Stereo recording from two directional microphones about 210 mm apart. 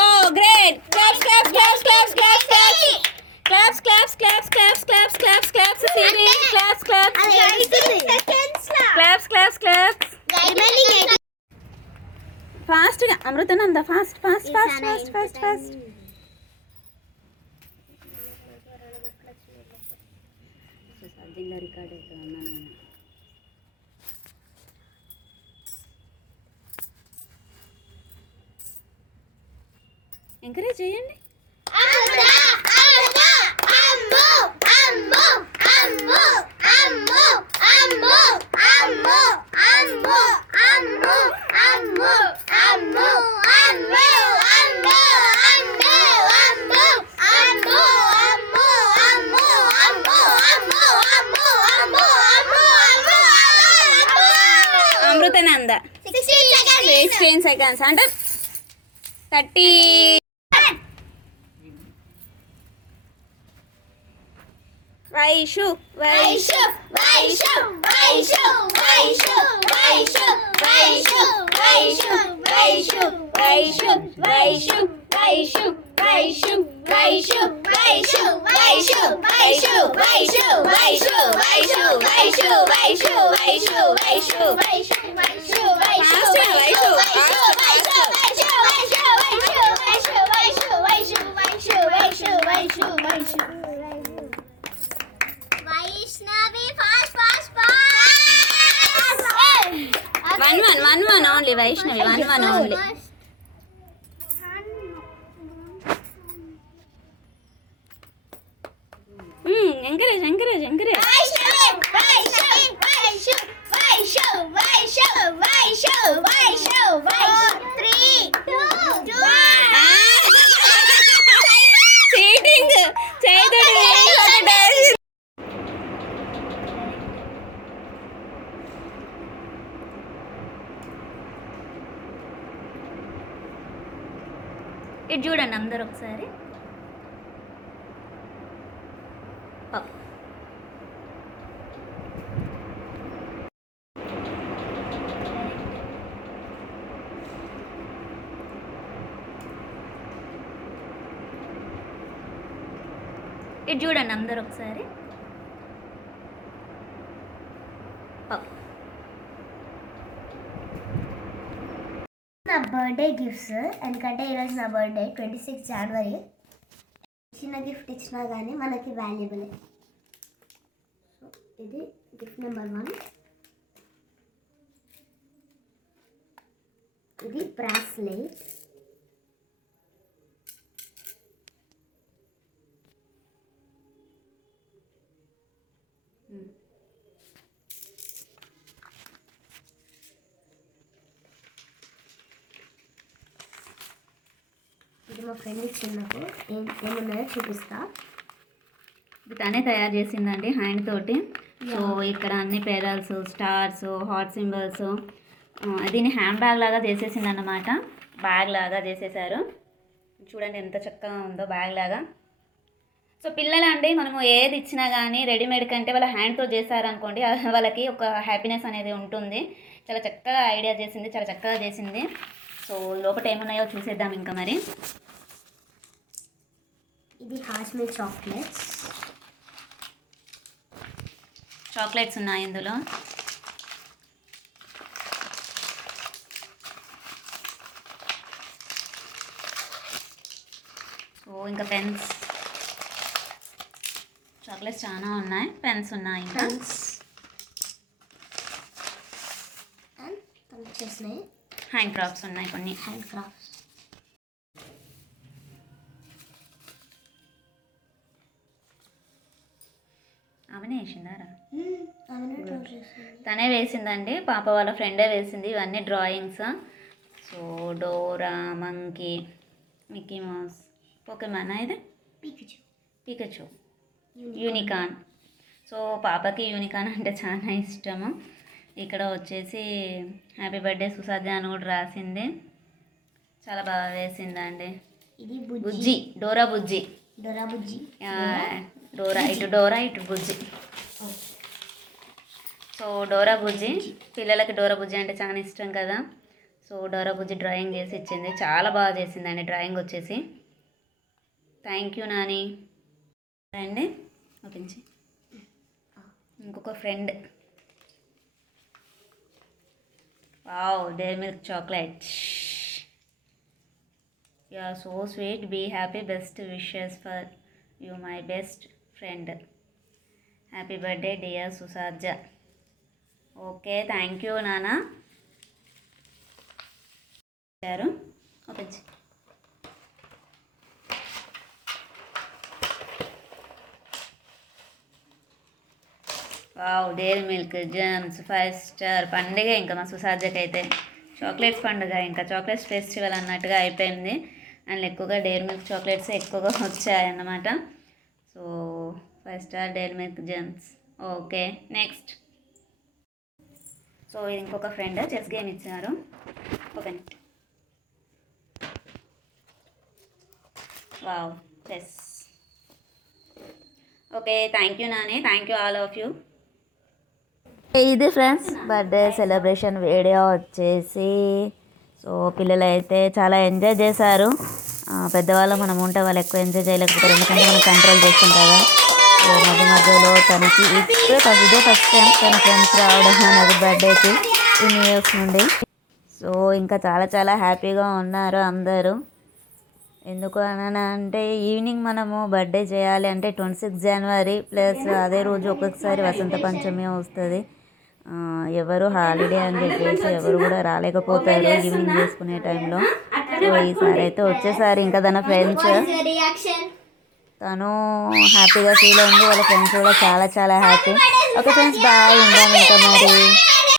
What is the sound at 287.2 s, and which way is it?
A woman's voice, 40° left (ahead or behind).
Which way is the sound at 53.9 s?
30° right (ahead or behind).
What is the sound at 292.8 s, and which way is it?
A woman's voice, 10° left (ahead or behind).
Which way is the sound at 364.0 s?
15° left (ahead or behind).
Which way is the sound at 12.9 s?
25° left (ahead or behind).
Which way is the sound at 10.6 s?
60° left (ahead or behind).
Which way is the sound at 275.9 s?
10° left (ahead or behind).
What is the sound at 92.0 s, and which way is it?
Hands, 30° right (ahead or behind).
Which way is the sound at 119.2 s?
30° right (ahead or behind).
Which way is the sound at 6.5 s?
15° left (ahead or behind).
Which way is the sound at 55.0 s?
40° left (ahead or behind).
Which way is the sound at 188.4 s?
35° right (ahead or behind).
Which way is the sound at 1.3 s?
25° left (ahead or behind).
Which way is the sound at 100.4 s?
20° left (ahead or behind).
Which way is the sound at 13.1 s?
15° left (ahead or behind).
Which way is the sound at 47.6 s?
55° left (ahead or behind).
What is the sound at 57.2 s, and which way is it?
A woman's voice, 20° left (ahead or behind).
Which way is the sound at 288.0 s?
15° left (ahead or behind).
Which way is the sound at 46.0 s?
30° right (ahead or behind).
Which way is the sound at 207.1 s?
10° left (ahead or behind).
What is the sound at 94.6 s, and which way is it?
Hands, 55° left (ahead or behind).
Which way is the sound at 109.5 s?
30° left (ahead or behind).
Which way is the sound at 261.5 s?
25° left (ahead or behind).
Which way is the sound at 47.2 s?
60° left (ahead or behind).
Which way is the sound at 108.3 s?
Centre (ahead or behind).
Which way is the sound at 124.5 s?
10° left (ahead or behind).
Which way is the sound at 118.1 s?
55° left (ahead or behind).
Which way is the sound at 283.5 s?
15° left (ahead or behind).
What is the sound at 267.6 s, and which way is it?
A woman's voice, 15° left (ahead or behind).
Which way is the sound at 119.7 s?
30° left (ahead or behind).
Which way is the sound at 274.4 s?
15° left (ahead or behind).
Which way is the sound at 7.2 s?
60° left (ahead or behind).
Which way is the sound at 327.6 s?
10° left (ahead or behind).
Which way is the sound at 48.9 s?
60° left (ahead or behind).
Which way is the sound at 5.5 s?
30° left (ahead or behind).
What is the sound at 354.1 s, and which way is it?
A woman's voice, 10° left (ahead or behind).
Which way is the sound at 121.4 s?
30° right (ahead or behind).